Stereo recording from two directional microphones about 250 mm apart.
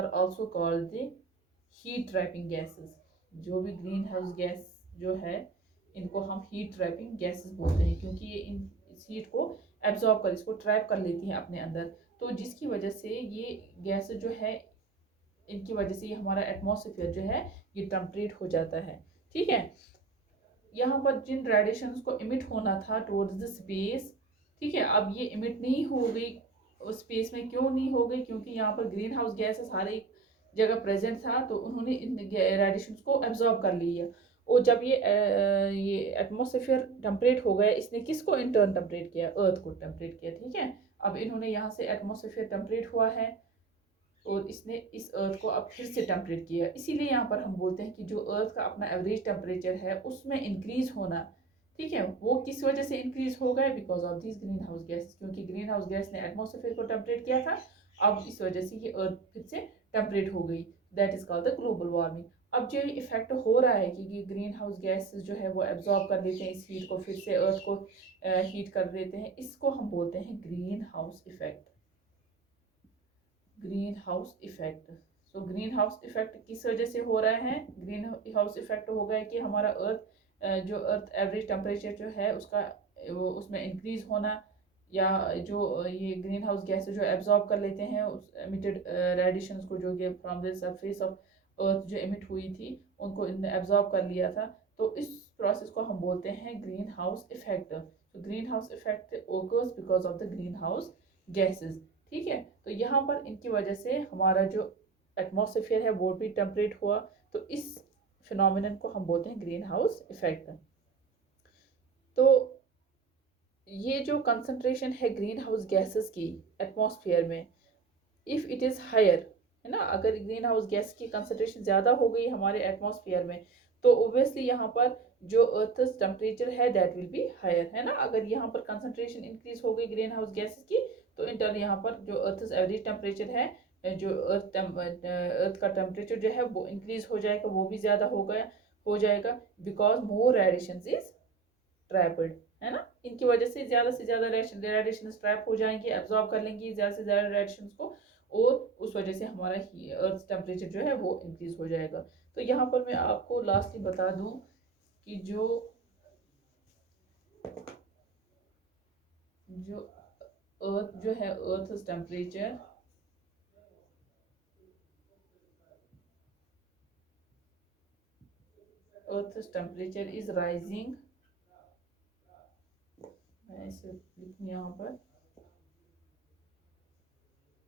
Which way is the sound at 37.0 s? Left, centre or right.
Left.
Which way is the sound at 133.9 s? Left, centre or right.
Left.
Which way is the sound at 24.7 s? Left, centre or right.
Left.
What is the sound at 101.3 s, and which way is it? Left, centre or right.
A woman's voice, left.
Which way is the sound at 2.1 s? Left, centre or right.
Left.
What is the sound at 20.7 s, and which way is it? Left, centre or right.
A woman's voice, left.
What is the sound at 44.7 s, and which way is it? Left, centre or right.
Speech, left.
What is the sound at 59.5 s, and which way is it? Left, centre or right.
Speech, left.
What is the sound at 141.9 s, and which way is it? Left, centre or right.
Speech, left.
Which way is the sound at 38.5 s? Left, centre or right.
Left.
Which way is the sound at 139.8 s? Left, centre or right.
Left.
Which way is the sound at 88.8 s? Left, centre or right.
Left.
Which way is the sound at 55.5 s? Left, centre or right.
Left.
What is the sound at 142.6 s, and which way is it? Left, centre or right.
A woman's voice, left.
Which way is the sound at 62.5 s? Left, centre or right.
Left.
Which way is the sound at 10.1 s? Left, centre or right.
Left.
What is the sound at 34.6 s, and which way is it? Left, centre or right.
Female singing, left.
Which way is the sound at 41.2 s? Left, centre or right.
Left.